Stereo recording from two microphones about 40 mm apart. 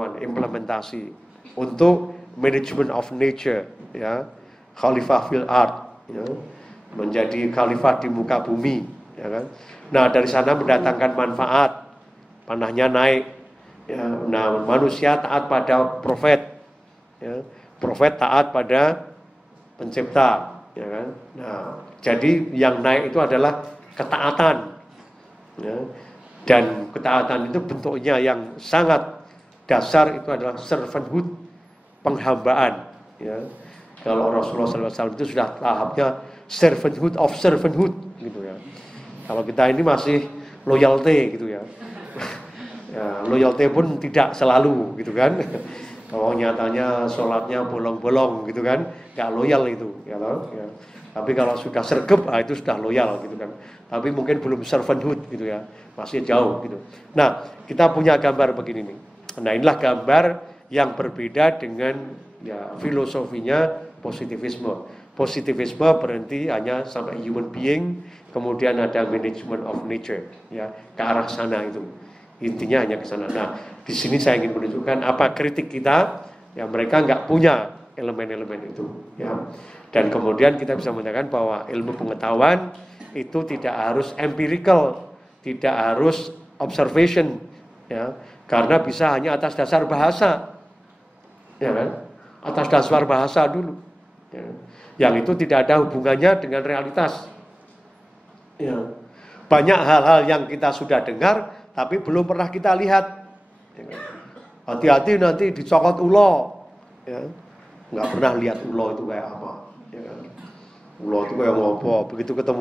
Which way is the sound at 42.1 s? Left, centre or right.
Centre.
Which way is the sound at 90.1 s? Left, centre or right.
Centre.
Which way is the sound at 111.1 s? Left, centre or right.
Centre.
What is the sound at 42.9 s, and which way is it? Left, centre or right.
A man's voice, centre.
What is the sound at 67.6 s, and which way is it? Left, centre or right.
A man's voice, centre.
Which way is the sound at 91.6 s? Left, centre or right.
Centre.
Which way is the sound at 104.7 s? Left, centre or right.
Centre.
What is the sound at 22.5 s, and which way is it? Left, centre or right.
A man's voice, centre.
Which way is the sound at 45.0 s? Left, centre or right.
Centre.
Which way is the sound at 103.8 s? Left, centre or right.
Left.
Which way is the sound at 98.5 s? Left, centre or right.
Left.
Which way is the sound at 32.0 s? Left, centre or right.
Centre.